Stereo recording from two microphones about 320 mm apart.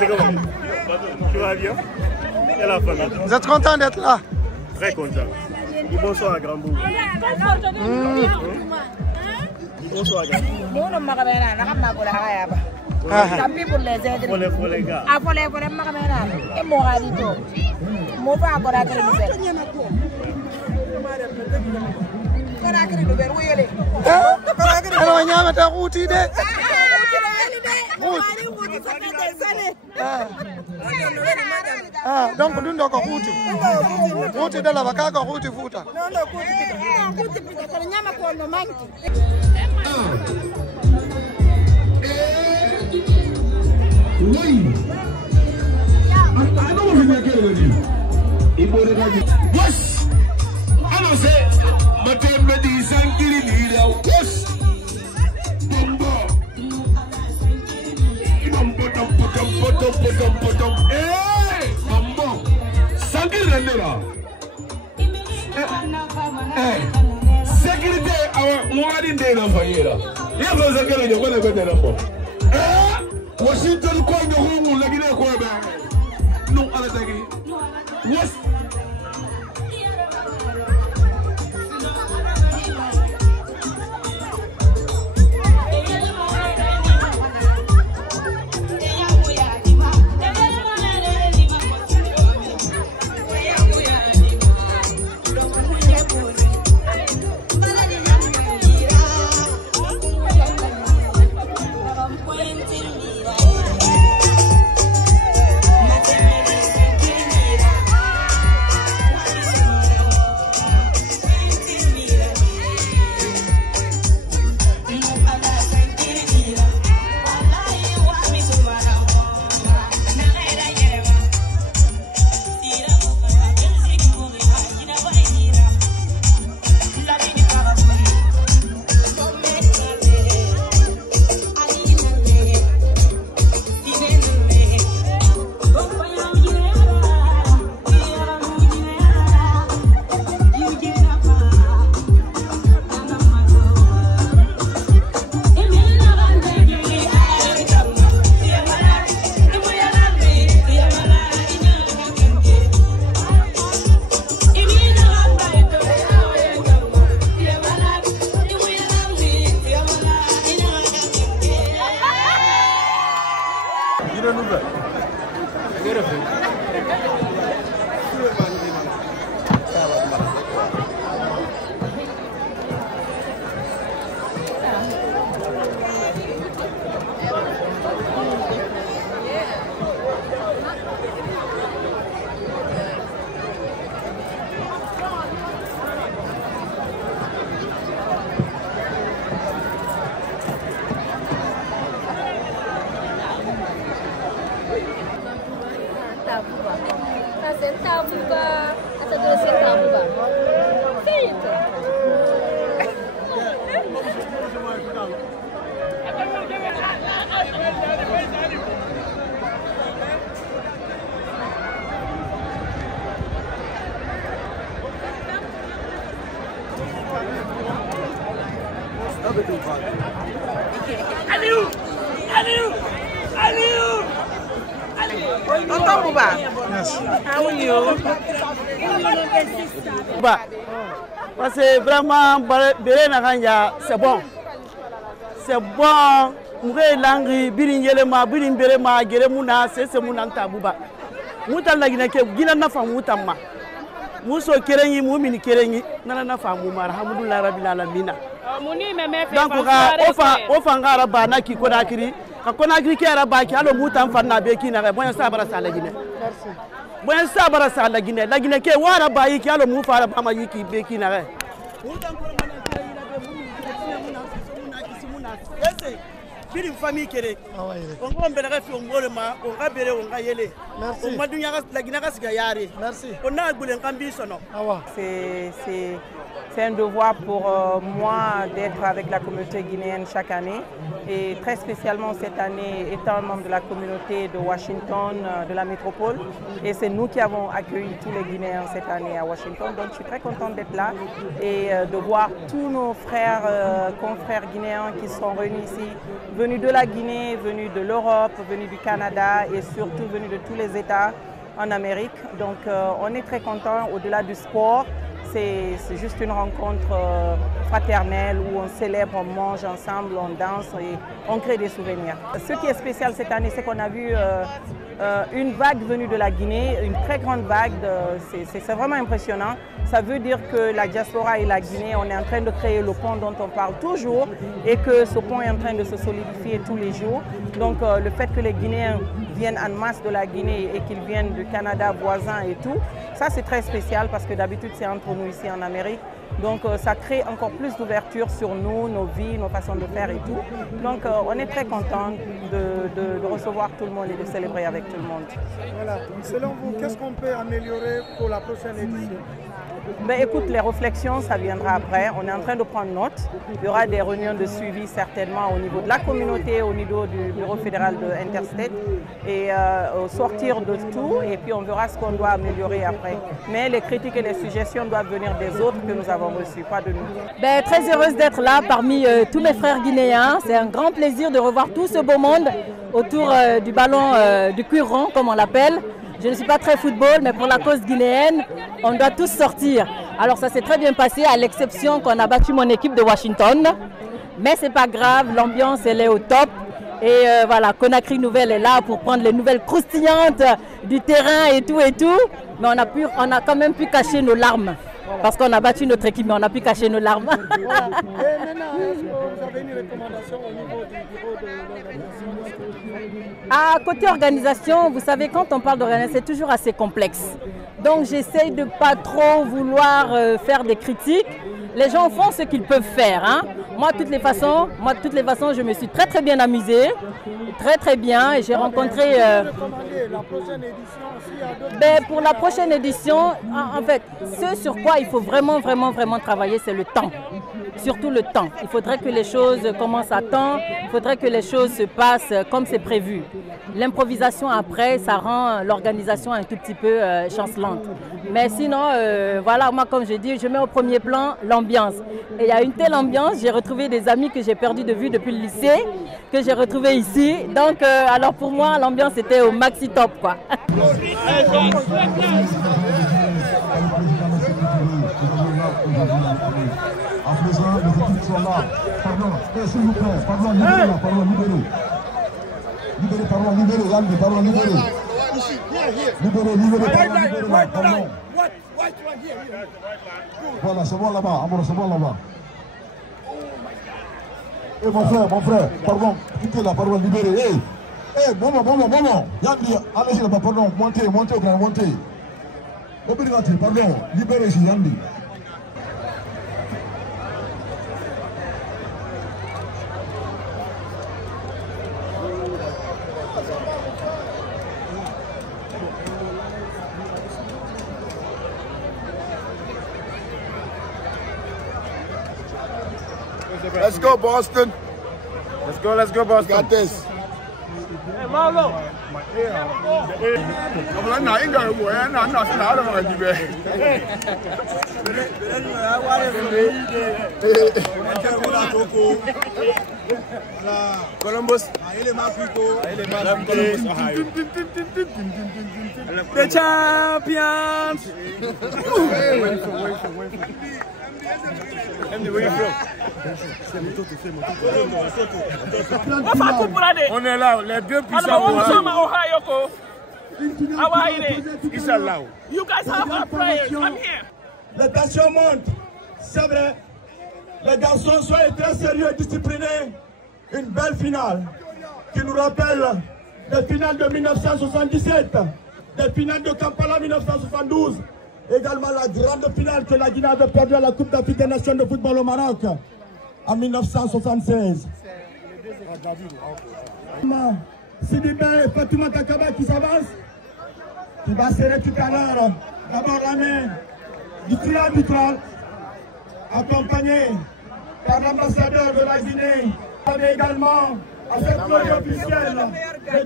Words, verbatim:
Comment? Tu vas bien? Et la famille? Vous êtes content d'être là? Très content. Dis bonsoir à Grand-Boubou. Mmh. Dis bonsoir à Grand-Boubou. Ah. Pour les aider. Pour les, pour les gars. Ah, pour les, pour les magamera. Et mon radito. Mon père a encore à créer le verre. On a créé le verre. Oui, allez. Alors, on y a mettre route idée. Ah, donc nous n'avons pas route. Route de la vaca, route foot. Non, non, route. Oui. Ah non, je viens qu'elle le dit. Il faut le dire. Yes. Alors c'est, ma tête me dit cinq kilos. Yes. Bomba. Bom bom bom bom bom bom bom. Eh, bomba. cinq kilos là. Eh. Sécurité, awa, moi a dit de l'envoyer là. Il y a besoin que le joie ne peut être là. Eh. Washington ko no humu la gine ko ba no ala tagi was Sentabuba, essa dura sentabuba. Feito. Aliou, Aliou, Aliou. Sentabuba. Yes. How are you? Bah, parce que vraiment, c'est bon. C'est bon. Moué langri, biringelema, biringelema, gelemuna, c'est ce mon antabouba. Mouta la guinée, guina na femme moutama. Mousso kerengi, moumini kerengi, nana femme moumar, hamdoullah rabbil alamina. Donc, on fangara bana qui konakiri. Quand on a grillé à la bac, alors mouton fan n'a béki n'a rien sabre à la Guinée. Bon sabre à la Guinée. La Guinée qui est à la baï qui a le mouf à la Bamaï qui béki n'a rien. Une famille qui est. On va me faire un molement, on va bérer, on va y aller. Merci. On va donner la Guinée à Gayari. Merci. On a un boulot en ambition. C'est C'est un devoir pour euh, moi d'être avec la communauté guinéenne chaque année et très spécialement cette année étant membre de la communauté de Washington, euh, de la métropole, et c'est nous qui avons accueilli tous les Guinéens cette année à Washington, donc je suis très contente d'être là et euh, de voir tous nos frères, euh, confrères guinéens qui sont réunis ici, venus de la Guinée, venus de l'Europe, venus du Canada et surtout venus de tous les États. en Amérique. Donc euh, on est très content au-delà du sport. C'est juste une rencontre euh, fraternelle où on célèbre, on mange ensemble, on danse et on crée des souvenirs. Ce qui est spécial cette année, c'est qu'on a vu euh, euh, une vague venue de la Guinée, une très grande vague. C'est vraiment impressionnant. Ça veut dire que la diaspora et la Guinée, on est en train de créer le pont dont on parle toujours et que ce pont est en train de se solidifier tous les jours. Donc euh, le fait que les Guinéens viennent en masse de la Guinée et qu'ils viennent du Canada voisin et tout, ça c'est très spécial parce que d'habitude c'est entre nous ici en Amérique. Donc euh, ça crée encore plus d'ouverture sur nous, nos vies, nos façons de faire et tout. Donc euh, on est très content de, de, de recevoir tout le monde et de célébrer avec tout le monde. Voilà. Selon vous, qu'est-ce qu'on peut améliorer pour la prochaine édition? Ben, écoute, les réflexions, ça viendra après. On est en train de prendre note. Il y aura des réunions de suivi certainement au niveau de la communauté, au niveau du bureau fédéral de Interstate. Et euh, au sortir de tout, et puis on verra ce qu'on doit améliorer après. Mais les critiques et les suggestions doivent venir des autres que nous avons reçus, pas de nous. Ben, très heureuse d'être là parmi euh, tous mes frères guinéens. C'est un grand plaisir de revoir tout ce beau monde autour euh, du ballon euh, du cuir rond, comme on l'appelle. Je ne suis pas très football, mais pour la cause guinéenne, on doit tous sortir. Alors ça s'est très bien passé, à l'exception qu'on a battu mon équipe de Washington. Mais c'est pas grave, l'ambiance elle est au top. Et euh, voilà, Conakry Nouvelle est là pour prendre les nouvelles croustillantes du terrain et tout et tout. Mais on a, pu, on a quand même pu cacher nos larmes. Parce qu'on a battu notre équipe, mais on a pu cacher nos larmes. Voilà. Et maintenant, est-ce que vous avez une recommandation au niveau du bureau de l'organisation? À côté organisation, vous savez, quand on parle d'organisation, c'est toujours assez complexe. Donc j'essaye de ne pas trop vouloir euh, faire des critiques. Les gens font ce qu'ils peuvent faire. Hein. Moi, de toutes les façons, moi, de toutes les façons, je me suis très très bien amusée. Très très bien. Et j'ai rencontré... Euh, la prochaine édition aussi, ben, pour la prochaine édition, en, en fait, ce sur quoi il faut vraiment, vraiment, vraiment travailler, c'est le temps. Surtout le temps. Il faudrait que les choses commencent à temps. Il faudrait que les choses se passent comme c'est prévu. L'improvisation après, ça rend l'organisation un tout petit peu euh, chancelante. Mais sinon, euh, voilà, moi comme je dis, je mets au premier plan l'ambiance. Et il y a une telle ambiance, j'ai retrouvé des amis que j'ai perdu de vue depuis le lycée, que j'ai retrouvés ici. Donc, euh, alors pour moi, l'ambiance était au maxi top, quoi. À présent, les équipes sont là. Pardon, s'il vous plaît, pardon, libérez là, pardon, libérez. Libérez, pardon, libérez, Yann, pardon, libérez. Libérez, libérez, pardon, libérez là, pardon. Voilà, c'est bon là-bas, Amour, c'est bon là-bas. Eh mon frère, mon frère, pardon, quittez là, pardon, libérez. Eh, eh, bon, bon, bon, bon, bon. Yann, allez-y là-bas, pardon, montez, montez, montez. Obligatory, pardon, libérez ici, Yann. Let's go, Boston. Let's go, let's go, Boston. Got this. Hey, Marlo. I'm not in there, boy. I'm not out of my D Columbus. Columbus, Ohio. The champions. Where you from? Where you from? Where you from? M D, where you from? On est là, les deux puissants. Ohio. How are you? It's allowed. You guys have our prayers. I'm here. Les tensions montent. C'est vrai. Les garçons, soyez très sérieux et disciplinés. Une belle finale qui nous rappelle des finales de mille neuf cent soixante-dix-sept, des finales de Kampala mille neuf cent soixante-douze. Également la grande finale que la Guinée avait perdue à la Coupe d'Afrique des Nations de football au Maroc en mille neuf cent soixante-seize. Sidibé et Fatouma Kakaba qui s'avance, qui va serrer tout à l'heure d'abord la main du trio arbitral, accompagné par l'ambassadeur de la Guinée, mais également à cette glorieux officielle.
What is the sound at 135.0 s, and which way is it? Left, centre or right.
Music, centre.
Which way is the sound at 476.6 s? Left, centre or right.
Centre.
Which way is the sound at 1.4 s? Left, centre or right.
Centre.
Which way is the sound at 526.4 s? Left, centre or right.
Centre.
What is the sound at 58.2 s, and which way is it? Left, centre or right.
Music, right.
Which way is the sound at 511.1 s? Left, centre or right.
Centre.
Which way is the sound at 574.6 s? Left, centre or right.
Left.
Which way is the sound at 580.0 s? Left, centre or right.
Left.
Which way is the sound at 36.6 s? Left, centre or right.
Left.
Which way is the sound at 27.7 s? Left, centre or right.
Centre.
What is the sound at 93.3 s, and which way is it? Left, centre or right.
Music, right.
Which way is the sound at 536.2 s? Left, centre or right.
Centre.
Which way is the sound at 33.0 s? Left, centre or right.
Left.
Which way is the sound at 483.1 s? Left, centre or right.
Left.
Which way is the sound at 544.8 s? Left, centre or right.
Right.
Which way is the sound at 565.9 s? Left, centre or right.
Left.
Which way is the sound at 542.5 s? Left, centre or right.
Centre.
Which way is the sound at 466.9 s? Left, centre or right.
Right.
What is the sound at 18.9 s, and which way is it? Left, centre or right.
Speech, right.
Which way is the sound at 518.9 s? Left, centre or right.
Left.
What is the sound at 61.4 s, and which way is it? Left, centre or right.
Music, centre.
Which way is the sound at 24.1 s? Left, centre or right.
Centre.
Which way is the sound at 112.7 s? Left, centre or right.
Right.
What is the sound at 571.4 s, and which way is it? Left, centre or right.
Speech, left.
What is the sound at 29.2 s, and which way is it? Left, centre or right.
Speech, centre.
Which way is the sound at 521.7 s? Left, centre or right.
Left.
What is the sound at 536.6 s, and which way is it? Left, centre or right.
A man's voice, centre.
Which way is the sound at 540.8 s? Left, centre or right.
Centre.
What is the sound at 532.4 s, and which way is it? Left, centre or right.
Speech, left.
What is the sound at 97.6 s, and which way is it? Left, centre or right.
Music, right.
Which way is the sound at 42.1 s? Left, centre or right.
Right.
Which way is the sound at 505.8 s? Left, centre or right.
Centre.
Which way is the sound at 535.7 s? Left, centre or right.
Left.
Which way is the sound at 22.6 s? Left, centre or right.
Left.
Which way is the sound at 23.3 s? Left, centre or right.
Left.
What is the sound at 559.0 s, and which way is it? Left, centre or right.
A man's voice, centre.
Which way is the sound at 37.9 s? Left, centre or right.
Centre.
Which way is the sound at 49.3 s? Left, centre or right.
Right.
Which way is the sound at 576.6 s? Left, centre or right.
Left.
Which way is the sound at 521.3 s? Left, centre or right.
Centre.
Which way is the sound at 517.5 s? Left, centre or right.
Centre.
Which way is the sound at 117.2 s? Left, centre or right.
Right.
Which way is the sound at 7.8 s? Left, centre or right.
Centre.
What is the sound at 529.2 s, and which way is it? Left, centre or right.
Speech, left.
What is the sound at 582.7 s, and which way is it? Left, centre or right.
A man's voice, centre.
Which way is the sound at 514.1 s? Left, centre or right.
Centre.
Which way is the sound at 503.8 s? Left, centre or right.
Centre.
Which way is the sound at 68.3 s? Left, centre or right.
Centre.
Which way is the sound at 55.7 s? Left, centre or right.
Right.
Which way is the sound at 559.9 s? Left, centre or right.
Left.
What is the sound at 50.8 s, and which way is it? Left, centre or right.
Music, right.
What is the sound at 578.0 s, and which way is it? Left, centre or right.
Speech, left.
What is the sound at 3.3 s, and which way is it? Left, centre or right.
A man's voice, centre.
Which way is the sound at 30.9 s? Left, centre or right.
Left.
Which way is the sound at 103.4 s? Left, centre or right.
Centre.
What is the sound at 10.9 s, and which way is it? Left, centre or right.
Speech, centre.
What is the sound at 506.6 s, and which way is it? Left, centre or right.
Speech, centre.